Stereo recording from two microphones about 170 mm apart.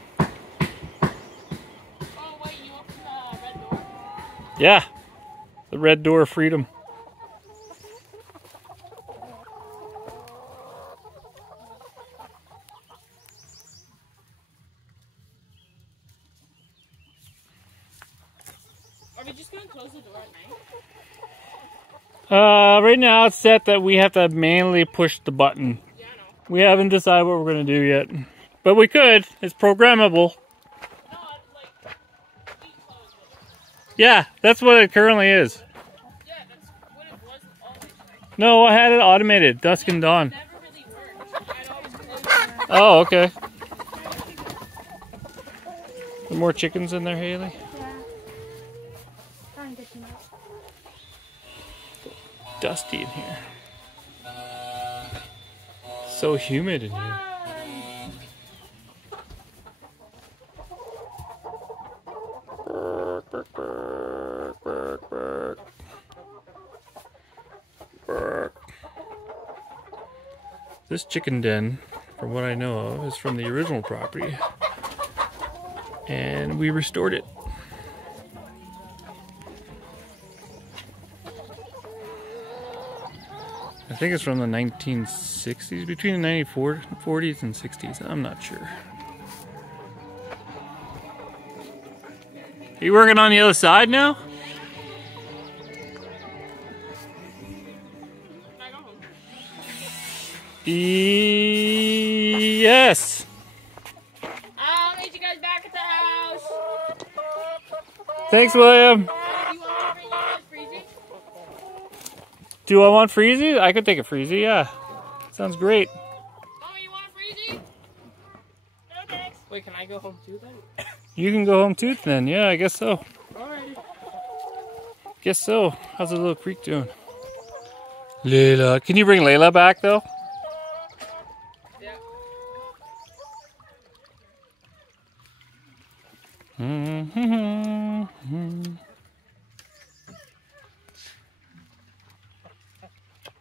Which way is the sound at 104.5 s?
55° left (ahead or behind).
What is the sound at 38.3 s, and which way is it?
Speech, 10° left (ahead or behind).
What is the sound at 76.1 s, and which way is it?
Speech, 5° right (ahead or behind).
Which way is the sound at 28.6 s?
10° right (ahead or behind).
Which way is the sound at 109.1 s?
55° right (ahead or behind).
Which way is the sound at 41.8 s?
20° right (ahead or behind).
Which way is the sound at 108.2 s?
15° right (ahead or behind).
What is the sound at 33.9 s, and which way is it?
Speech, centre (ahead or behind).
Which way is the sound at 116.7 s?
30° right (ahead or behind).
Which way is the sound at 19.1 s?
40° left (ahead or behind).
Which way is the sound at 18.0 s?
5° left (ahead or behind).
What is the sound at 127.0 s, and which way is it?
Chicken, 35° left (ahead or behind).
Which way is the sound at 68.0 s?
Centre (ahead or behind).